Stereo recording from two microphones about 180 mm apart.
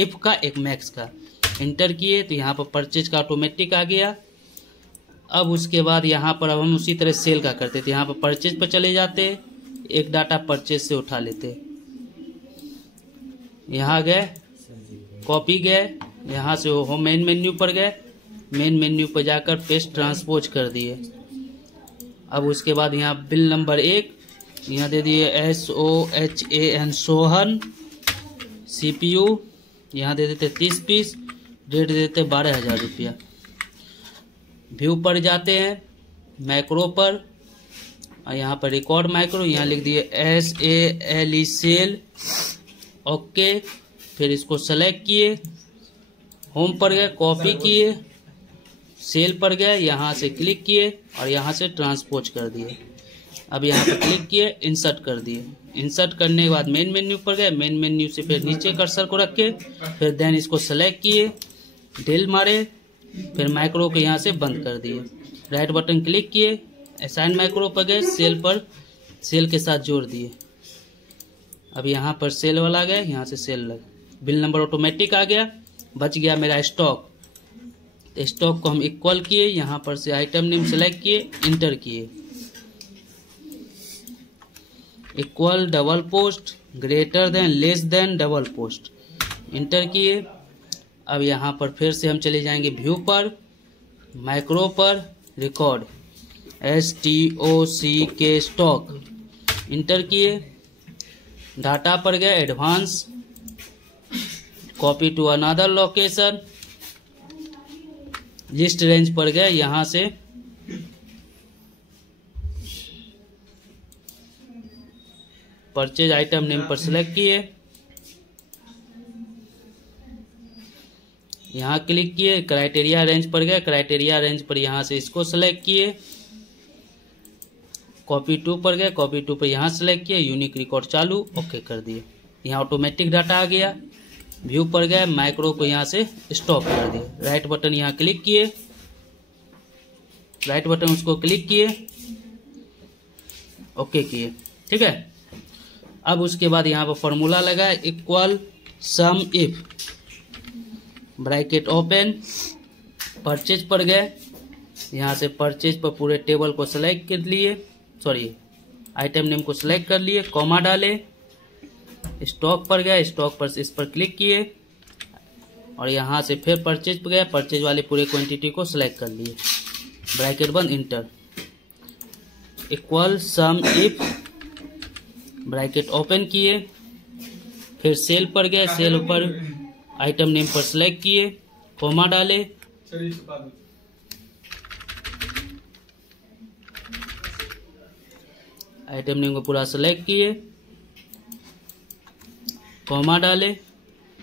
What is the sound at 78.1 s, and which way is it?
Speech, 25° left (ahead or behind).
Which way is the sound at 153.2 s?
20° left (ahead or behind).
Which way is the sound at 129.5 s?
20° left (ahead or behind).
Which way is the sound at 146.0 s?
15° left (ahead or behind).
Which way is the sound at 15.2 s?
20° left (ahead or behind).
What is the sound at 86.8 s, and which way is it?
Speech, 20° left (ahead or behind).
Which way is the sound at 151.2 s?
25° left (ahead or behind).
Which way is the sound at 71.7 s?
20° left (ahead or behind).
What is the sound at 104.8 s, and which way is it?
Speech, 20° left (ahead or behind).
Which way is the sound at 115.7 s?
20° left (ahead or behind).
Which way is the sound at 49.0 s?
20° left (ahead or behind).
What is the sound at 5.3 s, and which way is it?
Speech, 20° left (ahead or behind).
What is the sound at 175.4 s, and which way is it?
Speech, 25° left (ahead or behind).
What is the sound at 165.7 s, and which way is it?
Speech, 20° left (ahead or behind).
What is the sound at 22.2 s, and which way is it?
Speech, 15° left (ahead or behind).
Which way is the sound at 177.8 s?
30° left (ahead or behind).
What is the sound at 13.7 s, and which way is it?
Speech, 20° left (ahead or behind).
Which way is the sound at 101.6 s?
20° left (ahead or behind).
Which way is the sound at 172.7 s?
25° left (ahead or behind).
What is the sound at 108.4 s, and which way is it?
Speech, 20° left (ahead or behind).